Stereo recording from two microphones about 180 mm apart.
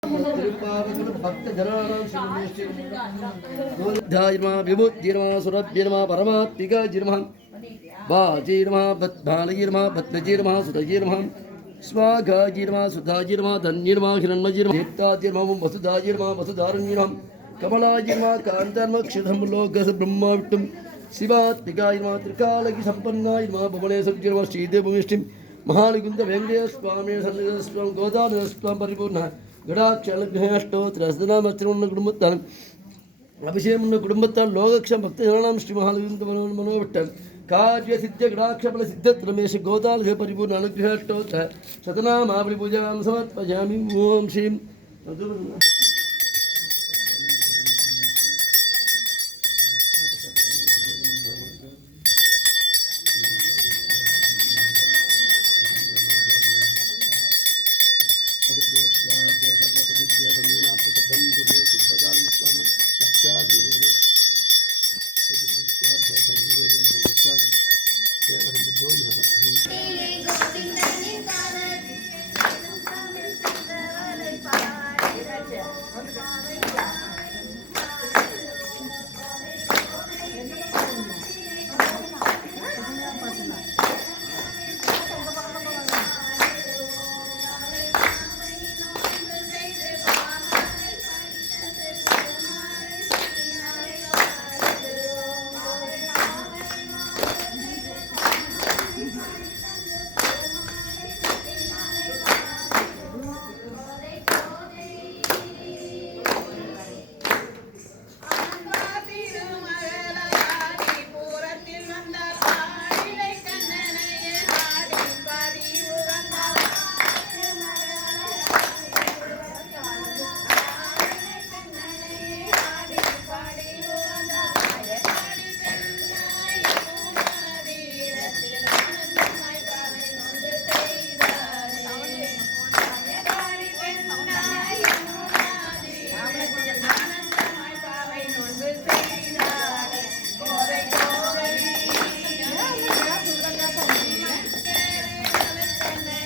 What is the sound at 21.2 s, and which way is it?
A man's voice, 45° right (ahead or behind).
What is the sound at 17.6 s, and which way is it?
Speech, 50° right (ahead or behind).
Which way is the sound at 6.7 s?
50° left (ahead or behind).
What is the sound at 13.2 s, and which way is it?
Speech, 35° left (ahead or behind).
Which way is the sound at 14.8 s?
45° right (ahead or behind).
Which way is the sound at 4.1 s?
70° left (ahead or behind).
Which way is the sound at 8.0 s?
40° left (ahead or behind).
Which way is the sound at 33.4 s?
45° right (ahead or behind).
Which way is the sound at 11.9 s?
75° left (ahead or behind).